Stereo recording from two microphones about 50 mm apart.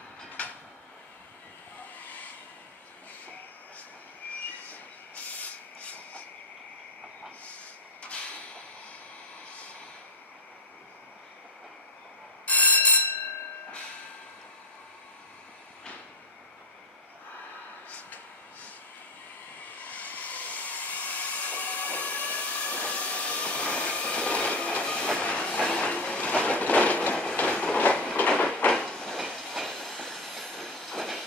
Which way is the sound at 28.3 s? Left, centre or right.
Left.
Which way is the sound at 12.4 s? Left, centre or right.
Left.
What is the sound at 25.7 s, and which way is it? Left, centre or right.
Train, left.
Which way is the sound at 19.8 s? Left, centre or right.
Left.